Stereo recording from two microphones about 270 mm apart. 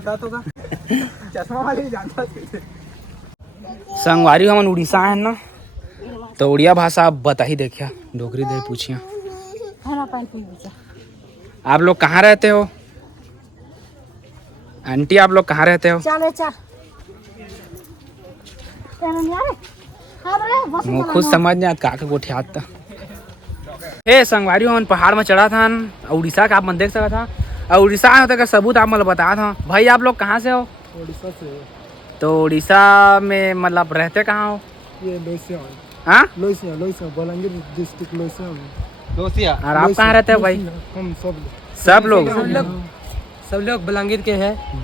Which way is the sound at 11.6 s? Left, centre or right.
Centre.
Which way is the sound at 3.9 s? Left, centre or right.
Centre.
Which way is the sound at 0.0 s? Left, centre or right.
Centre.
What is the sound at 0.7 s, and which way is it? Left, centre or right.
Speech, left.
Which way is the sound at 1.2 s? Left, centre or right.
Centre.